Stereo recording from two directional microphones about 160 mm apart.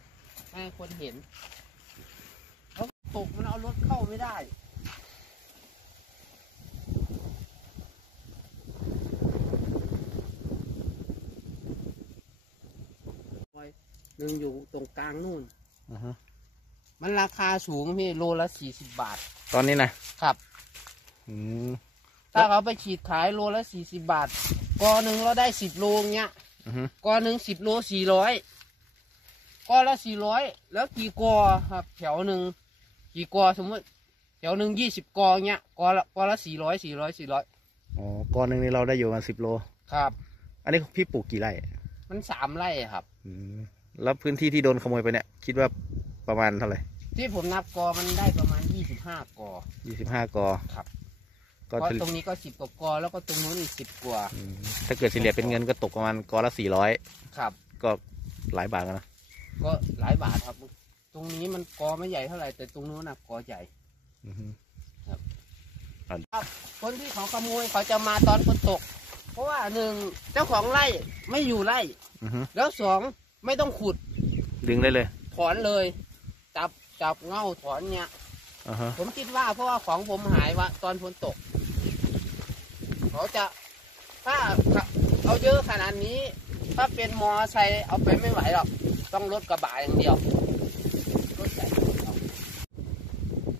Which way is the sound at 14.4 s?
85° left.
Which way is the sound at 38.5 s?
20° right (ahead or behind).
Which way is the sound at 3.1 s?
Centre (ahead or behind).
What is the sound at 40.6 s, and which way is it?
Speech, 15° right (ahead or behind).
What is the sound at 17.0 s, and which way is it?
Speech, 55° left (ahead or behind).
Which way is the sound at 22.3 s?
10° right (ahead or behind).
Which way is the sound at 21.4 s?
5° left (ahead or behind).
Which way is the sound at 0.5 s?
25° left (ahead or behind).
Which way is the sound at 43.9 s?
10° right (ahead or behind).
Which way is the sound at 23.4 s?
10° right (ahead or behind).